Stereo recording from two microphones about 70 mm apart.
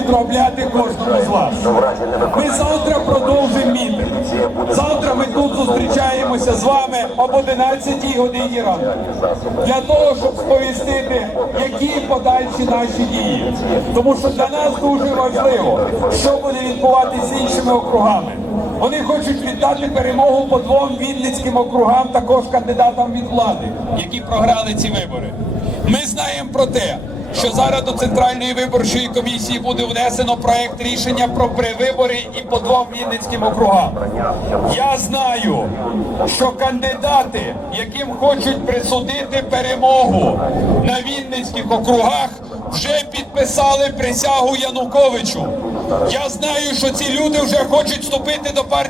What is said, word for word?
Відправляти кожному з вас. Ми завтра продовжимо мітинг. Завтра ми тут зустрічаємося з вами об одинадцятій годині ранку. Для того, щоб сповістити, які подальші наші дії. Тому що для нас дуже важливо, що буде відбуватися з іншими округами. Вони хочуть віддати перемогу по двом вінницьким округам, також кандидатам від влади, які програли ці вибори. Ми знаємо про те, що зараз до Центральної виборчої комісії буде внесено проект рішення про перевибори і по двом вінницьким округам. Я знаю, що кандидати, яким хочуть присудити перемогу на вінницьких округах, вже підписали присягу Януковичу. Я знаю, що ці люди вже хочуть вступити до партії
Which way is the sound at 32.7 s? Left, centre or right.
Left.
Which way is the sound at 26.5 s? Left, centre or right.
Centre.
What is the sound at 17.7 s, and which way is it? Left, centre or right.
A man's voice, right.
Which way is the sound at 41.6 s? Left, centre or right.
Centre.